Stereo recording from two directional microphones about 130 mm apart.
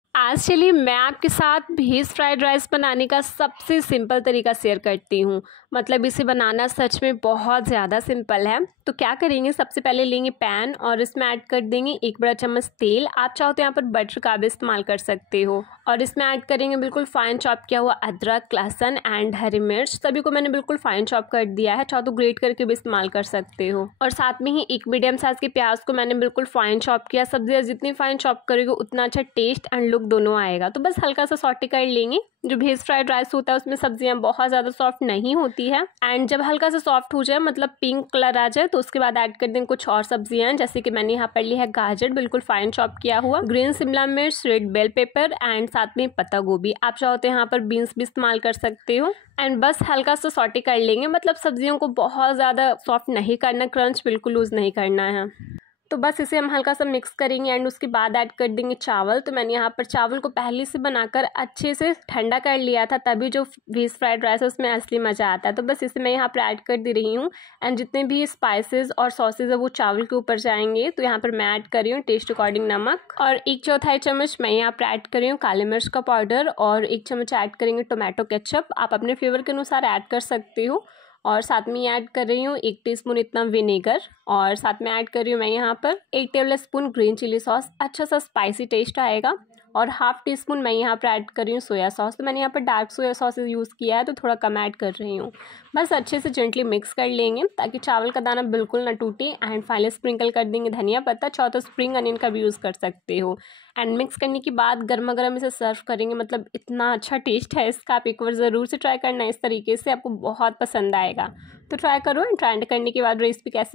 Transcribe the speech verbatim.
आज चलिए मैं आपके साथ वेज फ्राइड राइस बनाने का सबसे सिंपल तरीका शेयर करती हूँ। मतलब इसे बनाना सच में बहुत ज़्यादा सिंपल है। तो क्या करेंगे, सबसे पहले लेंगे पैन और इसमें ऐड कर देंगे एक बड़ा चम्मच तेल। आप चाहो तो यहाँ पर बटर का भी इस्तेमाल कर सकते हो। और इसमें ऐड करेंगे बिल्कुल फाइन चॉप किया हुआ अदरक, लहसुन एंड हरी मिर्च। सभी को मैंने बिल्कुल फाइन चॉप कर दिया है, चाहो तो ग्रेट करके भी इस्तेमाल कर सकते हो। और साथ में ही एक मीडियम साइज़ के प्याज को मैंने बिल्कुल फाइन चॉप किया। सब्जियाँ जितनी फाइन चॉप करोगे उतना अच्छा टेस्ट एंड लुक दोनों आएगा। तो बस हल्का सा सॉटे कर लेंगे। जो वेज फ्राइड राइस होता है उसमें सब्जियां बहुत ज़्यादा सॉफ्ट नहीं होती है। एंड जब हल्का सा सॉफ्ट हो जाए, मतलब पिंक कलर आ जाए, तो उसके बाद ऐड कर देंगे कुछ और सब्जियां, जैसे कि मैंने यहाँ पर ली है गाजर बिल्कुल फाइन चॉप किया हुआ, ग्रीन शिमला मिर्च, रेड बेल पेपर एंड साथ में पत्ता गोभी। आप चाहो तो यहाँ पर बीन्स भी इस्तेमाल कर सकते हो। एंड बस हल्का सा सॉटे कर लेंगे। मतलब सब्जियों को बहुत ज़्यादा सॉफ्ट नहीं करना, क्रंच बिल्कुल लूज नहीं करना है। तो बस इसे हम हल्का सा मिक्स करेंगे एंड उसके बाद ऐड कर देंगे चावल। तो मैंने यहाँ पर चावल को पहले से बनाकर अच्छे से ठंडा कर लिया था, तभी जो वेज फ्राइड राइस है उसमें असली मज़ा आता है। तो बस इसे मैं यहाँ पर ऐड कर दे रही हूँ एंड जितने भी स्पाइसेस और सॉसेज है वो चावल के ऊपर जाएंगे। तो यहाँ पर मैं ऐड कर रही हूँ टेस्ट अकॉर्डिंग नमक, और एक चौथाई चम्मच मैं यहाँ पर ऐड कर रही हूँ काली मिर्च का पाउडर, और एक चम्मच ऐड करेंगे टोमेटो केचप। आप अपने फ्लेवर के अनुसार ऐड कर सकते हो। और साथ में ऐड कर रही हूँ एक टीस्पून इतना विनेगर, और साथ में ऐड कर रही हूँ मैं यहाँ पर एक table spoon green chilli sauce. अच्छा सा स्पाइसी टेस्ट आएगा। और हाफ टी स्पून मैं यहाँ पर ऐड कर रही हूँ सोया सॉस। तो मैंने यहाँ पर डार्क सोया सॉस यूज़ किया है, तो थोड़ा कम ऐड कर रही हूँ। बस अच्छे से जेंटली मिक्स कर लेंगे ताकि चावल का दाना बिल्कुल ना टूटे। एंड फाइनली स्प्रिंकल कर देंगे धनिया पत्ता, चाहो तो स्प्रिंग अनियन का भी यूज़ कर सकते हो। एंड मिक्स करने के बाद गर्मा गर्म इसे सर्व करेंगे। मतलब इतना अच्छा टेस्ट है इसका, आप एक बार ज़रूर से ट्राई करना। इस तरीके से आपको बहुत पसंद आएगा। तो ट्राई करो एंड ट्राई करने के बाद रेसिपी कैसी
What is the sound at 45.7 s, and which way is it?
A woman's voice, 50° left (ahead or behind).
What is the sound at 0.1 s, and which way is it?
A woman's voice, 85° left.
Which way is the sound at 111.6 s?
25° left (ahead or behind).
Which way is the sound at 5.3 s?
50° left (ahead or behind).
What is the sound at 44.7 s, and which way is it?
A woman's voice, 55° left (ahead or behind).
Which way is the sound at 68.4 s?
35° left (ahead or behind).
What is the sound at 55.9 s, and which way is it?
A woman's voice, 25° left (ahead or behind).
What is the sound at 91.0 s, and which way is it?
A woman's voice, 35° left (ahead or behind).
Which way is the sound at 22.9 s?
50° left (ahead or behind).